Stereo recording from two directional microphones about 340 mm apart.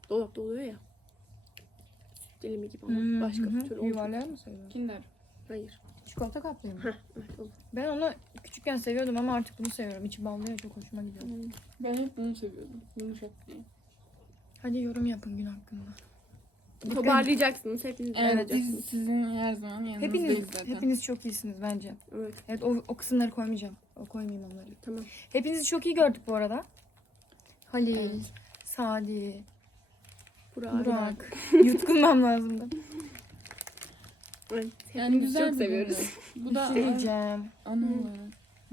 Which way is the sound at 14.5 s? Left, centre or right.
Centre.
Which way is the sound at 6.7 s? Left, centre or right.
Centre.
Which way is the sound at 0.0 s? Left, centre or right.
Centre.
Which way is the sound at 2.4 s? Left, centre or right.
Centre.